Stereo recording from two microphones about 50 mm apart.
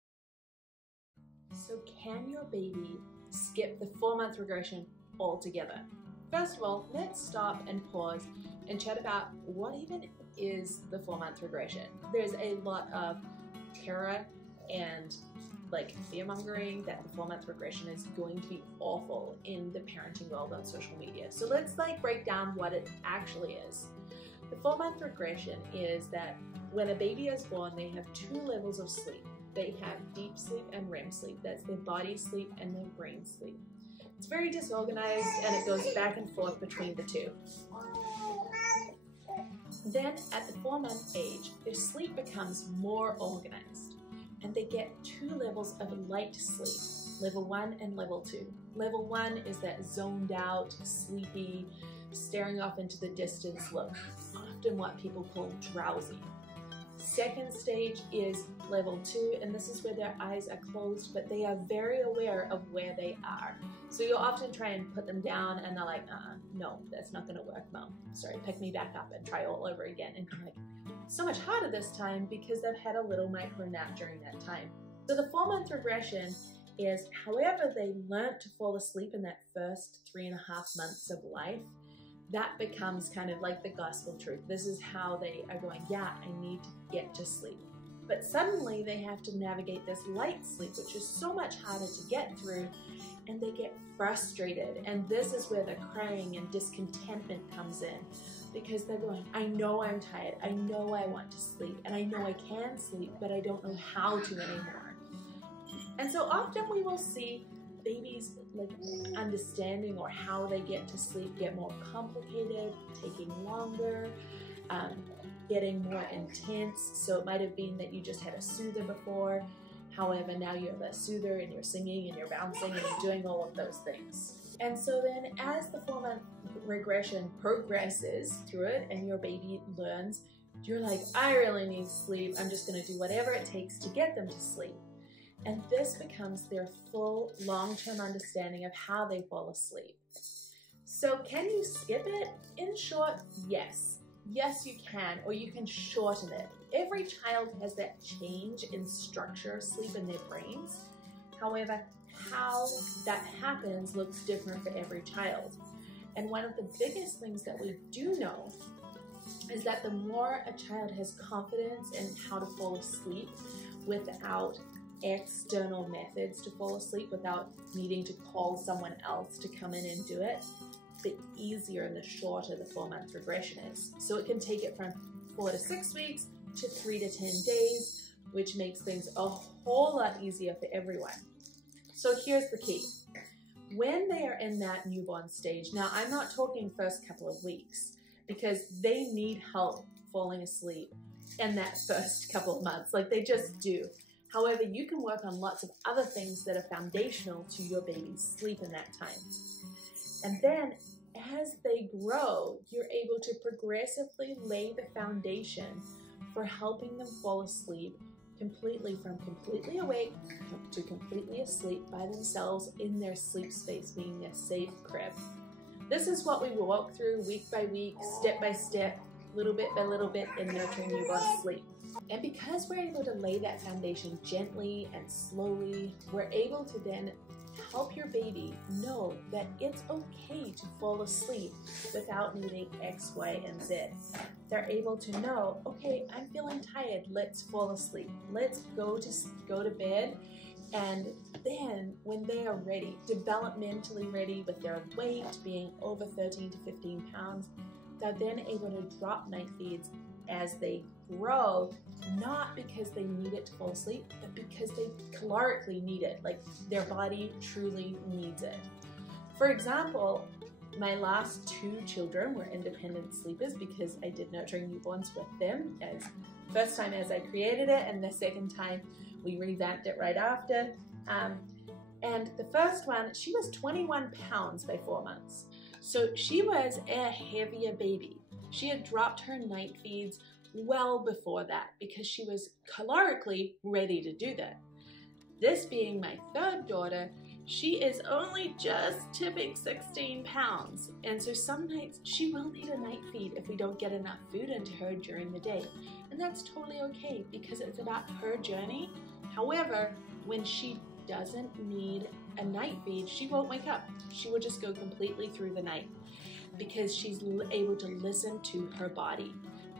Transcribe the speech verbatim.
So can your baby skip the four-month regression altogether? First of all, let's stop and pause and chat about what even is the four-month regression. There's a lot of terror and like fear-mongering that the four-month regression is going to be awful in the parenting world on social media. So let's like break down what it actually is. The four-month regression is that when a baby is born, they have two levels of sleep. They have deep sleep and R E M sleep. That's their body sleep and their brain sleep. It's very disorganized and it goes back and forth between the two. Then at the four-month age, their sleep becomes more organized and they get two levels of light sleep, level one and level two. Level one is that zoned out, sleepy, staring off into the distance look, often what people call drowsy. Second stage is level two, and this is where their eyes are closed, but they are very aware of where they are. So you'll often try and put them down and they're like, uh-uh, no, that's not gonna work, Mom. Sorry, pick me back up and try all over again. And you're like, so much harder this time because they've had a little micro nap during that time. So the four-month regression is however they learned to fall asleep in that first three and a half months of life, that becomes kind of like the gospel truth. This is how they are going, yeah, I need to get to sleep. But suddenly they have to navigate this light sleep, which is so much harder to get through, and they get frustrated. And this is where the crying and discontentment comes in, because they're going, I know I'm tired, I know I want to sleep, and I know I can sleep, but I don't know how to anymore. And so often we will see babies like understanding or how they get to sleep get more complicated, taking longer, um, getting more intense. So it might have been that you just had a soother before, however now you have a soother and you're singing and you're bouncing and you're doing all of those things. And so then as the four-month regression progresses through it and your baby learns, you're like, I really need sleep, I'm just gonna do whatever it takes to get them to sleep. And this becomes their full long-term understanding of how they fall asleep. So can you skip it? In short, yes. Yes, you can, or you can shorten it. Every child has that change in structure of sleep in their brains. However, how that happens looks different for every child. And one of the biggest things that we do know is that the more a child has confidence in how to fall asleep without external methods to fall asleep, without needing to call someone else to come in and do it, the easier and the shorter the four-month regression is. So it can take it from four to six weeks to three to ten days, which makes things a whole lot easier for everyone. So here's the key. When they are in that newborn stage, now I'm not talking first couple of weeks, because they need help falling asleep in that first couple of months, like they just do. However, you can work on lots of other things that are foundational to your baby's sleep in that time. And then as they grow, you're able to progressively lay the foundation for helping them fall asleep completely, from completely awake to completely asleep by themselves in their sleep space, being their safe crib. This is what we will walk through week by week, step by step, little bit by little bit in nurturing newborn sleep. And because we're able to lay that foundation gently and slowly, we're able to then help your baby know that it's okay to fall asleep without needing X, Y, and Z. They're able to know, okay, I'm feeling tired, let's fall asleep. Let's go to, go to bed. And then when they are ready, developmentally ready with their weight being over thirteen to fifteen pounds, they're then able to drop night feeds as they grow, not because they need it to fall asleep, but because they calorically need it, like their body truly needs it. For example, my last two children were independent sleepers because I did nurturing newborns with them, as first time as I created it, and the second time we revamped it right after. Um, and the first one, she was twenty-one pounds by four months. So she was a heavier baby. She had dropped her night feeds well before that because she was calorically ready to do that. This being my third daughter, she is only just tipping sixteen pounds. And so some nights she will need a night feed if we don't get enough food into her during the day. And that's totally okay because it's about her journey. However, when she doesn't need a night feed, she won't wake up. She will just go completely through the night because she's able to listen to her body.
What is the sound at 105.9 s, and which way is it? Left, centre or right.
A woman's voice, right.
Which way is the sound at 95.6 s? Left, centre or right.
Right.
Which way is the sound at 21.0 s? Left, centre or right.
Right.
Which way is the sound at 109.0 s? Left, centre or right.
Right.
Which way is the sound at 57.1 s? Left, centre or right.
Right.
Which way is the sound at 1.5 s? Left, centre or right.
Centre.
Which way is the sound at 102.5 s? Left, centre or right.
Right.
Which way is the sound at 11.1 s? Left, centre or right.
Right.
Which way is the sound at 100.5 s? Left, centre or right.
Right.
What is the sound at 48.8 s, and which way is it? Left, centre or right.
A woman's voice, right.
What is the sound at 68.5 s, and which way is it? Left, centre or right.
A woman's voice, right.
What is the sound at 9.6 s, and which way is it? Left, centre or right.
Speech, right.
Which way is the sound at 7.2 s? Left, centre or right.
Right.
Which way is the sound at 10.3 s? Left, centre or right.
Right.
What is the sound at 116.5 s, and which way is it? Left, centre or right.
A woman's voice, right.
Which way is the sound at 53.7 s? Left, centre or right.
Centre.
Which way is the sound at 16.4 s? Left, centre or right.
Right.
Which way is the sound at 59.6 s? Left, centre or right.
Right.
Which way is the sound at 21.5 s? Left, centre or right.
Right.